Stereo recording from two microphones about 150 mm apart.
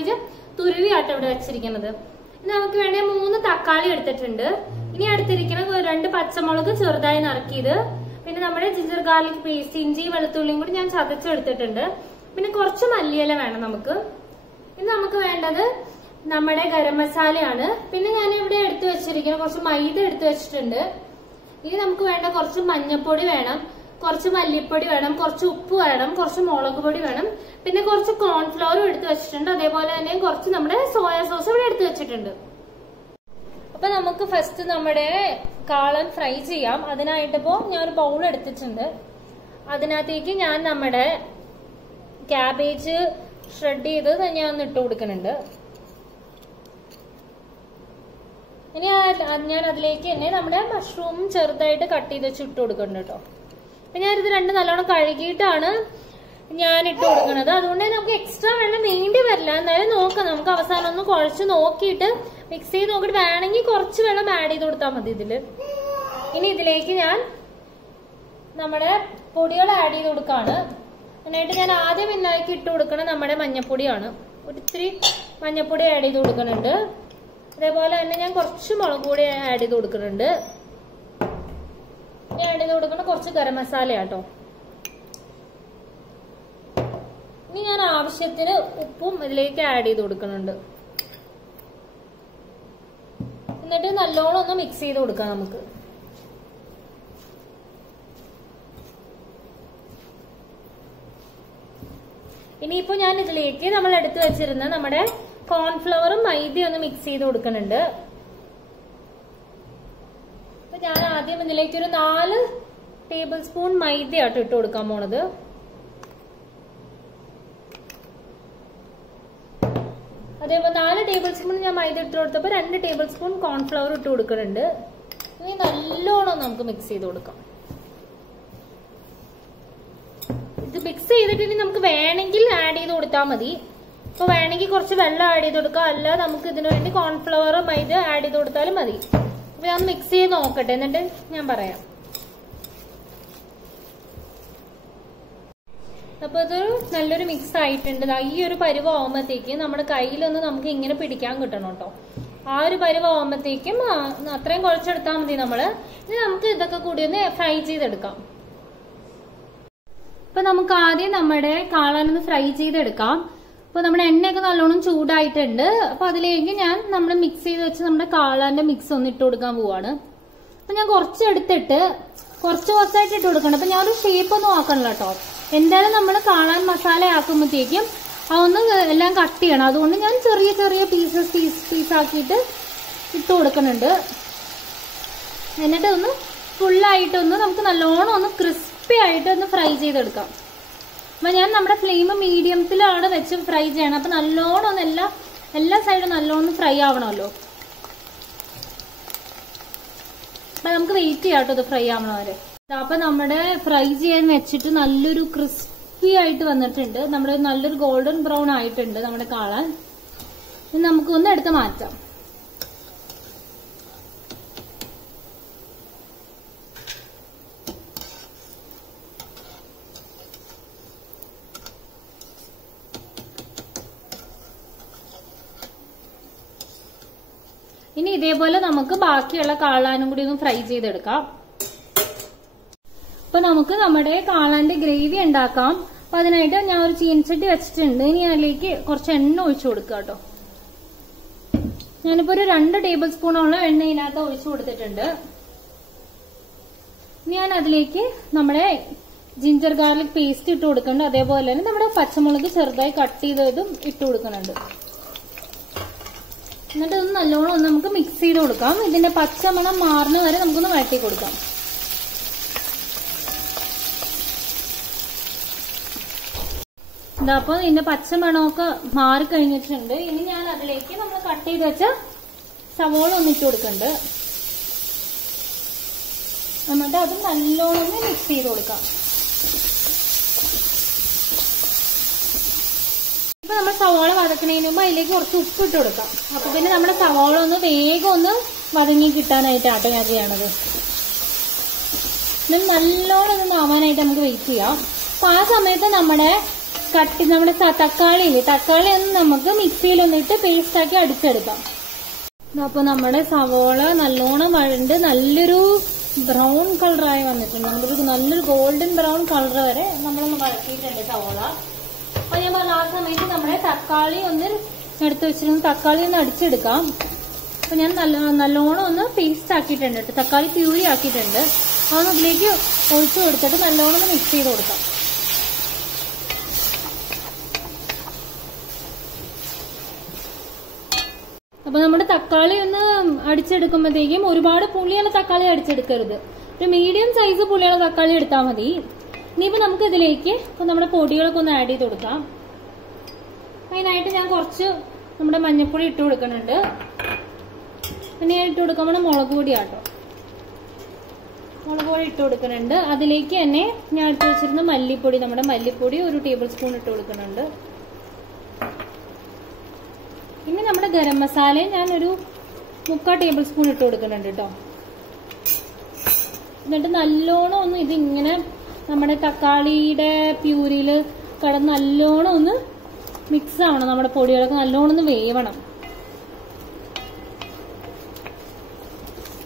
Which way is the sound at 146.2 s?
5° left (ahead or behind).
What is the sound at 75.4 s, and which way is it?
A woman's voice, 15° left (ahead or behind).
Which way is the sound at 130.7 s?
10° left (ahead or behind).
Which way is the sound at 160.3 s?
5° left (ahead or behind).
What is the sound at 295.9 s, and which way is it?
A woman's voice, 30° right (ahead or behind).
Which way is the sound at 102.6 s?
15° left (ahead or behind).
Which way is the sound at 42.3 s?
10° left (ahead or behind).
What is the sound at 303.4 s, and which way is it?
Speech, 50° right (ahead or behind).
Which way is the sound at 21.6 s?
25° left (ahead or behind).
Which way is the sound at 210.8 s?
25° right (ahead or behind).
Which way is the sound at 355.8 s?
70° right (ahead or behind).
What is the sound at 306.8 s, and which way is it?
Speech, 45° right (ahead or behind).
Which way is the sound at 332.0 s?
40° right (ahead or behind).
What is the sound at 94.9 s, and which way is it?
A woman's voice, 15° left (ahead or behind).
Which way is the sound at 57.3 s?
10° left (ahead or behind).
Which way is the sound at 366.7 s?
40° right (ahead or behind).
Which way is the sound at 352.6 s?
65° right (ahead or behind).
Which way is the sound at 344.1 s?
65° right (ahead or behind).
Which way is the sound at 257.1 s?
20° right (ahead or behind).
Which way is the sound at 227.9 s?
Centre (ahead or behind).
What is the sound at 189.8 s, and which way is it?
A woman's voice, 5° left (ahead or behind).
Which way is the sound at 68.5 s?
20° left (ahead or behind).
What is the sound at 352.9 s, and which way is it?
A woman's voice, 45° right (ahead or behind).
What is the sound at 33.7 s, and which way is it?
A woman's voice, centre (ahead or behind).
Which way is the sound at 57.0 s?
10° right (ahead or behind).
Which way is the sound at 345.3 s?
50° right (ahead or behind).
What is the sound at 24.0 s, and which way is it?
A woman's voice, 25° left (ahead or behind).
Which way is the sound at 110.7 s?
50° left (ahead or behind).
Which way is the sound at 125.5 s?
25° left (ahead or behind).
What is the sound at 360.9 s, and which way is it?
A woman's voice, 60° right (ahead or behind).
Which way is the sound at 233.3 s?
35° right (ahead or behind).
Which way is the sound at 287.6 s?
30° right (ahead or behind).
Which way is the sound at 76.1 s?
30° left (ahead or behind).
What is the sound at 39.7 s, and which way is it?
A woman's voice, 10° left (ahead or behind).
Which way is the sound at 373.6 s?
45° right (ahead or behind).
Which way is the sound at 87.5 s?
30° left (ahead or behind).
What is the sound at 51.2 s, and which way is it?
A woman's voice, 5° left (ahead or behind).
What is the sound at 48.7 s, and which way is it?
Speech, 25° left (ahead or behind).